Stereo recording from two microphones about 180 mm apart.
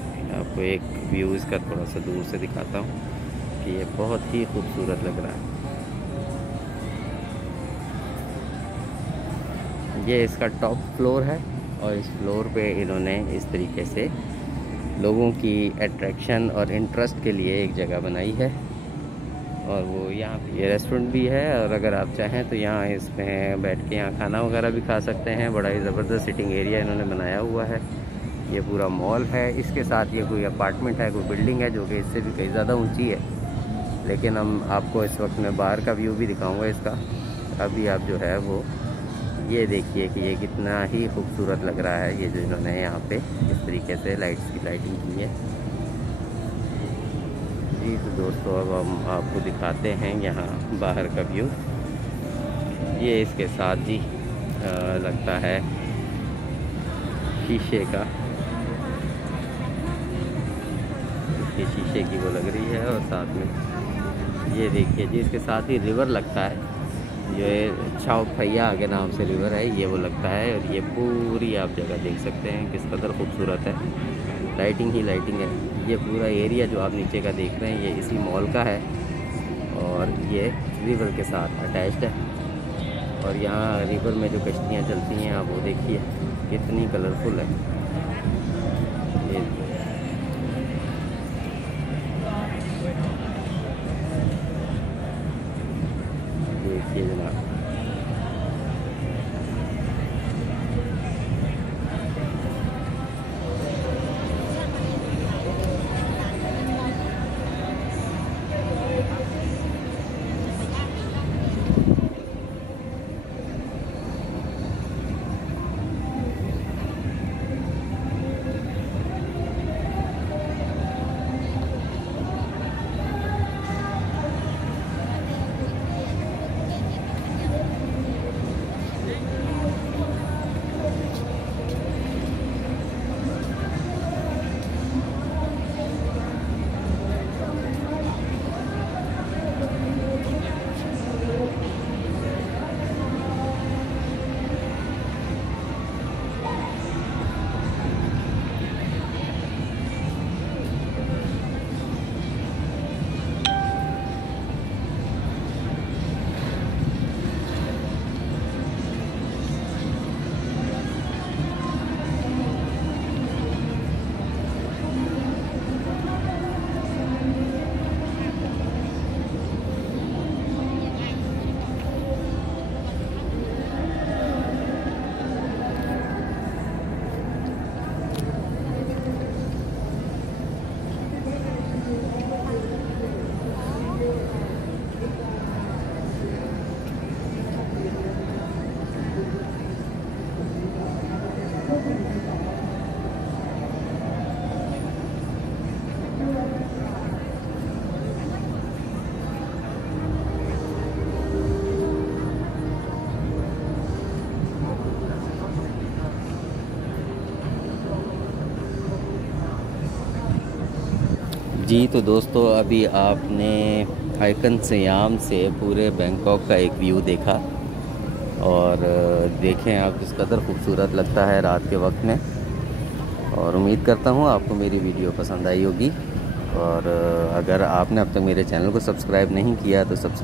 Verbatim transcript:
आपको एक व्यू इसका थोड़ा सा दूर से दिखाता हूँ कि ये बहुत ही खूबसूरत लग रहा है। ये इसका टॉप फ्लोर है और इस फ्लोर पे इन्होंने इस तरीके से लोगों की अट्रैक्शन और इंटरेस्ट के लिए एक जगह बनाई है। और वो यहाँ पे ये रेस्टोरेंट भी है और अगर आप चाहें तो यहाँ इसमें बैठ के यहाँ खाना वगैरह भी खा सकते हैं। बड़ा ही ज़बरदस्त सिटिंग एरिया इन्होंने बनाया हुआ है। ये पूरा मॉल है, इसके साथ ये कोई अपार्टमेंट है, कोई बिल्डिंग है जो कि इससे भी कहीं ज़्यादा ऊंची है। लेकिन हम आपको इस वक्त मैं बाहर का व्यू भी दिखाऊंगा इसका। अभी आप जो है वो ये देखिए कि ये कितना ही खूबसूरत लग रहा है। ये जो इन्होंने यहाँ पे इस तरीके से लाइट्स की लाइटिंग की है। जी तो दोस्तों अब हम आपको दिखाते हैं यहाँ बाहर का व्यू। ये इसके साथ जी आ, लगता है शीशे का, इसके शीशे की वो लग रही है। और साथ में ये देखिए जी इसके साथ ही रिवर लगता है, जो है छाव फैया के नाम से रिवर है, ये वो लगता है। और ये पूरी आप जगह देख सकते हैं किस कदर खूबसूरत है, लाइटिंग ही लाइटिंग है। ये पूरा एरिया जो आप नीचे का देख रहे हैं ये इसी मॉल का है और ये रिवर के साथ अटैच्ड है। और यहाँ रिवर में जो कश्तियाँ चलती हैं आप वो देखिए कितनी कलरफुल है। ये देखिए जनाब, जी तो दोस्तों अभी आपने आइकन सियाम से पूरे बैंकॉक का एक व्यू देखा और देखें आप किस कदर खूबसूरत लगता है रात के वक्त में। और उम्मीद करता हूँ आपको मेरी वीडियो पसंद आई होगी। और अगर आपने अब तक मेरे चैनल को सब्सक्राइब नहीं किया तो सब्सक्राइब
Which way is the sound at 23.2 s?
10° right (ahead or behind).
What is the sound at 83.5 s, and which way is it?
Speech, 15° right (ahead or behind).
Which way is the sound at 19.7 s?
10° right (ahead or behind).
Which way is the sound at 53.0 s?
5° right (ahead or behind).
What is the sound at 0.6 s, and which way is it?
Speech, 5° right (ahead or behind).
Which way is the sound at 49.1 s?
Centre (ahead or behind).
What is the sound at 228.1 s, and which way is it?
Speech, 35° right (ahead or behind).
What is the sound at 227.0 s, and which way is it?
Speech, 10° right (ahead or behind).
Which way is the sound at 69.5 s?
15° right (ahead or behind).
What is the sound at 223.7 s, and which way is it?
Speech, 20° right (ahead or behind).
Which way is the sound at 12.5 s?
10° right (ahead or behind).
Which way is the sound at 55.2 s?
5° right (ahead or behind).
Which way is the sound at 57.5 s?
5° right (ahead or behind).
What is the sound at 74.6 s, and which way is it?
Speech, 10° right (ahead or behind).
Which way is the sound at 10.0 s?
10° right (ahead or behind).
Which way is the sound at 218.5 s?
40° right (ahead or behind).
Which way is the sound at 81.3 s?
15° right (ahead or behind).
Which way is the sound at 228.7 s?
20° right (ahead or behind).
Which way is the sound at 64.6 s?
Centre (ahead or behind).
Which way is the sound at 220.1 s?
25° right (ahead or behind).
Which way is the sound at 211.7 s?
40° right (ahead or behind).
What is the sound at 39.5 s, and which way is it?
Speech, 15° left (ahead or behind).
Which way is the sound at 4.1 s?
5° right (ahead or behind).